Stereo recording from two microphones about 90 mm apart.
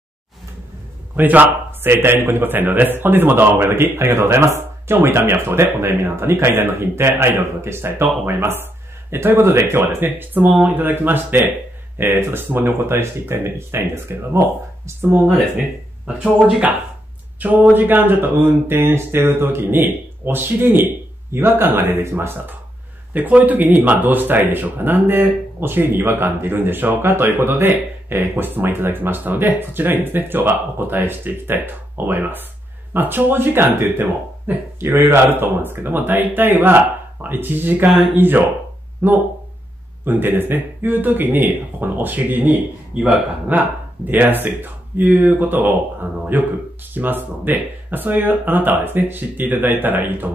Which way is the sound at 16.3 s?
5° right (ahead or behind).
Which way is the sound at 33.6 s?
25° right (ahead or behind).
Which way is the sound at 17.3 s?
20° right (ahead or behind).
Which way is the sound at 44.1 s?
20° right (ahead or behind).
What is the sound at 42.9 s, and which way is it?
A man's voice, 10° right (ahead or behind).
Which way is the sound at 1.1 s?
20° right (ahead or behind).